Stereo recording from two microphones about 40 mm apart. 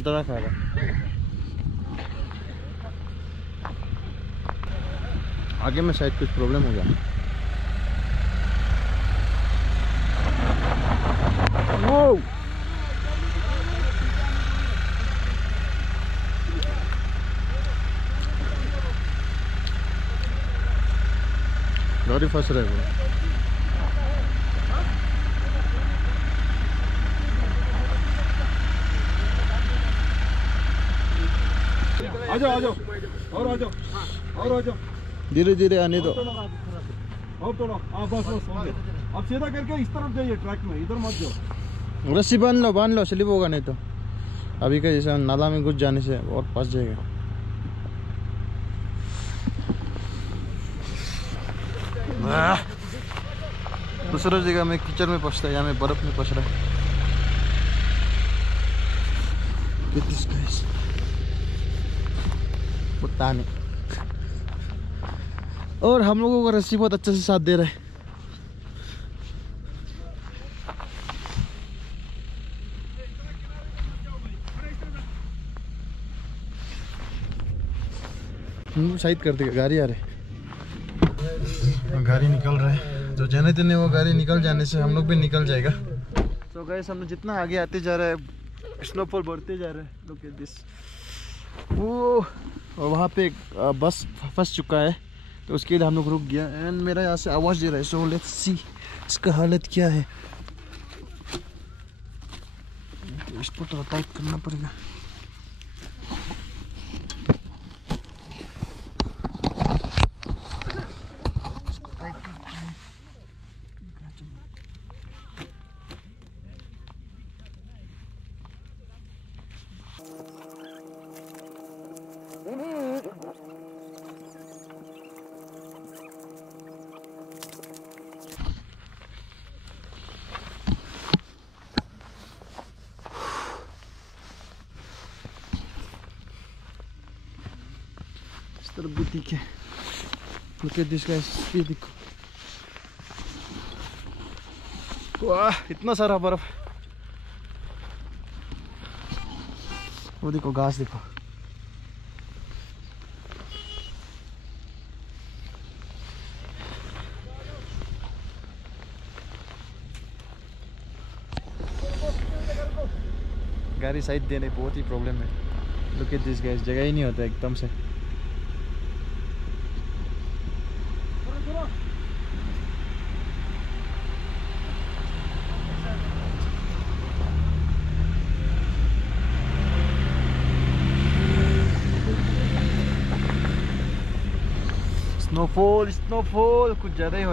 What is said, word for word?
Dona cara. आगे में शायद कुछ प्रॉब्लम हो गया। वो गाड़ी फंस रहे हो। आ जाओ आ जाओ और आ जाओ और आ जाओ, धीरे धीरे आने दो। और थोड़ा हाँ बस बस अब सीधा करके इस तरफ जाइए, ट्रैक में इधर मत जाओ। रस्सी बांध लो बांध लो, स्लिप होगा नहीं तो। अभी का जैसा नाला में घुस जाने से और फंस जाएगा। दूसरा जगह में कीचड़ में फंसता है, यहाँ में बर्फ में फंस रहा है। पता नहीं। और हम लोगों का रस्सी बहुत अच्छे से साथ दे रहा है। साइड कर देगा, गाड़ी आ रही, गाड़ी निकल रहा है। जो जाने देने वो गाड़ी निकल जाने से हम लोग भी निकल जाएगा। तो गाइस हम जितना आगे आते जा रहा है स्नोफॉल बढ़ते जा रहा है। Look at this. वो वहाँ पे बस फंस चुका है तो उसके लिए हम लोग रुक गया। एंड मेरा यहाँ से आवाज़ दे रहा है। सो लेट्स सी इसका हालत क्या है। तो इसको थोड़ा टाइट करना पड़ेगा। तरफ भी ठीक है। Look at this guys, ये देखो, वाह इतना सारा बर्फ। वो देखो घास देखो। गाड़ी साइड देने बहुत ही प्रॉब्लम है। Look at this guys, जगह ही नहीं होता एकदम से। स्नोफॉल स्नोफॉल कुछ ज़्यादा ही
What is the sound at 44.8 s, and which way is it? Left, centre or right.
Speech, right.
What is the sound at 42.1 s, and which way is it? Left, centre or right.
Speech, right.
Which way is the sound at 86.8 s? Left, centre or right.
Centre.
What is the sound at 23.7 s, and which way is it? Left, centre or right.
Vehicle, centre.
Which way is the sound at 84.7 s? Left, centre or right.
Right.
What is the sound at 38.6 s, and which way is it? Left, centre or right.
Speech, right.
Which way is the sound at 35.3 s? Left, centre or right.
Right.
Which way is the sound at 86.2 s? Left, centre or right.
Right.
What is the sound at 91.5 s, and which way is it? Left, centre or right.
Speech, right.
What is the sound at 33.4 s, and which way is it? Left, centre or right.
Speech, right.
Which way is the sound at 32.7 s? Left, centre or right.
Right.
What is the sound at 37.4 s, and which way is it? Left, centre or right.
Speech, right.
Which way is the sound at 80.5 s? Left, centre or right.
Right.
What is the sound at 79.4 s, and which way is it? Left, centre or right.
Speech, right.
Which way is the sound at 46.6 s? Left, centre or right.
Right.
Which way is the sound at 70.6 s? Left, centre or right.
Right.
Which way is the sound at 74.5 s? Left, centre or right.
Right.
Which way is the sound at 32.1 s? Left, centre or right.
Right.